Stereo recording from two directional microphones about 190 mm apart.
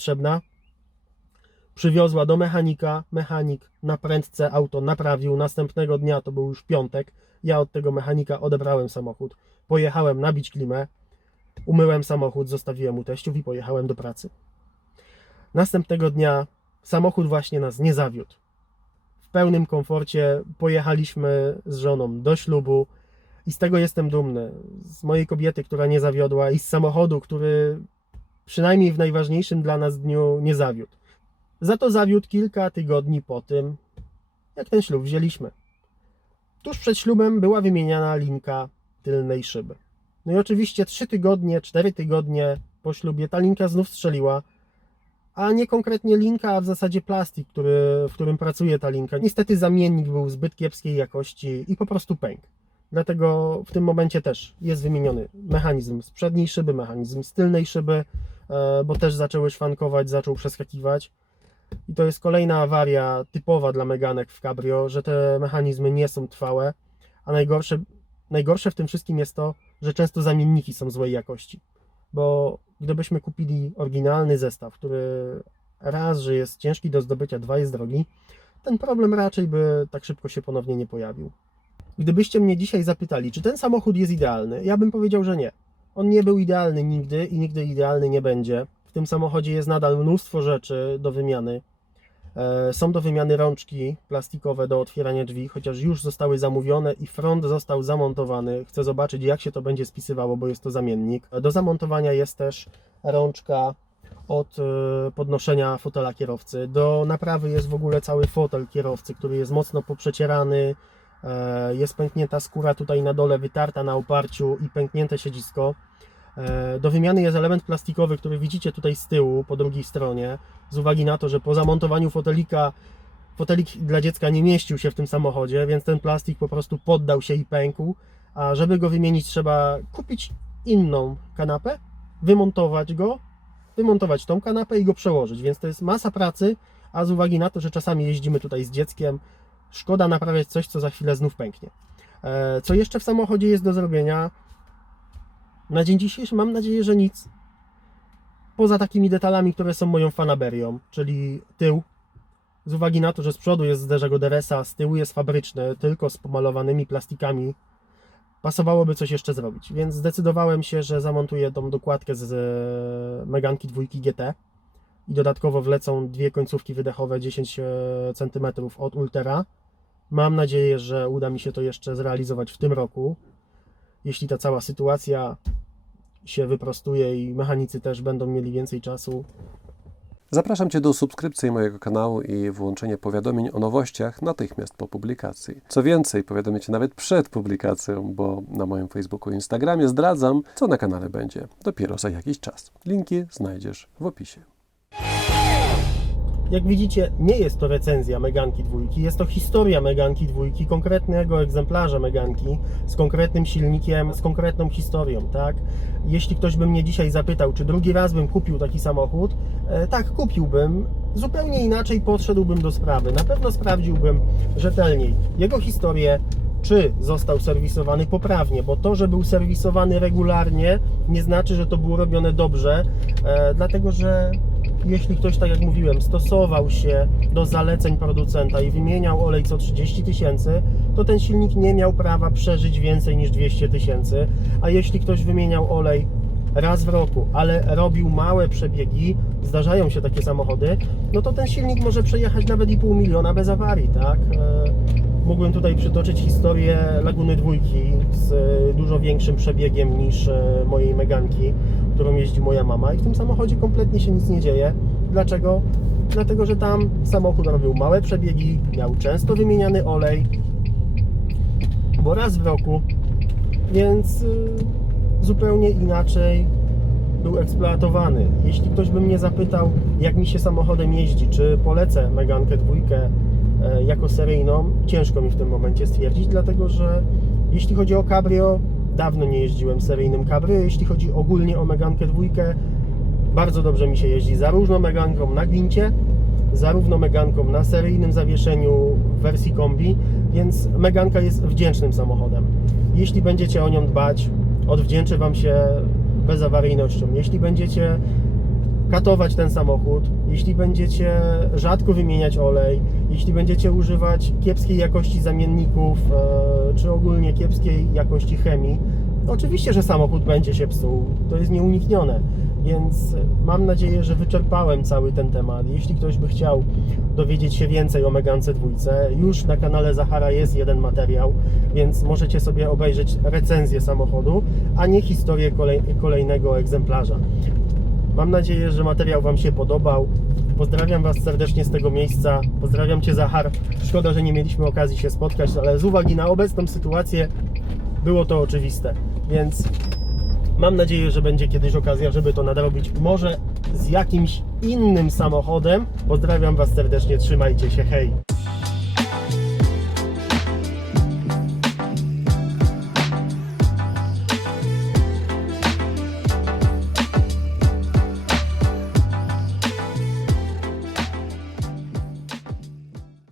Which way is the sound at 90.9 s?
30° left (ahead or behind).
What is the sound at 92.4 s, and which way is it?
Speech, 30° left (ahead or behind).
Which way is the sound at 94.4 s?
30° left (ahead or behind).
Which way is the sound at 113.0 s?
30° left (ahead or behind).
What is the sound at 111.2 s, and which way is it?
Speech, 5° left (ahead or behind).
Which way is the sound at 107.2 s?
Centre (ahead or behind).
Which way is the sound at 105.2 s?
30° left (ahead or behind).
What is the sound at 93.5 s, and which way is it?
Speech, 5° left (ahead or behind).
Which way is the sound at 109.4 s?
30° left (ahead or behind).